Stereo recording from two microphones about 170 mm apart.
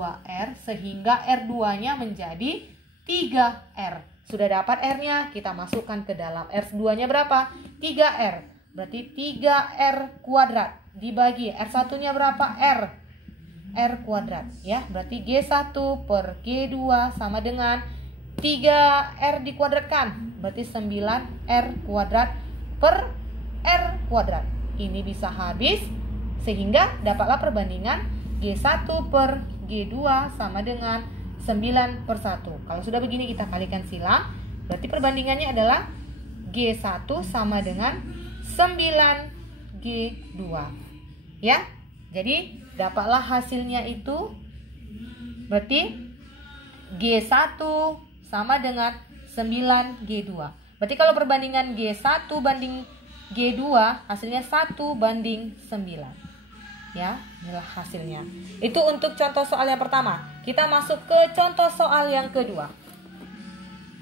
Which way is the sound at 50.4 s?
35° right (ahead or behind).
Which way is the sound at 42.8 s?
35° right (ahead or behind).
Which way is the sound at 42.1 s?
55° right (ahead or behind).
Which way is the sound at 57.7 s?
40° right (ahead or behind).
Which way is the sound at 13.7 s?
30° right (ahead or behind).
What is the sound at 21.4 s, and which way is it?
A woman's voice, 30° right (ahead or behind).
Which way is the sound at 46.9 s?
35° right (ahead or behind).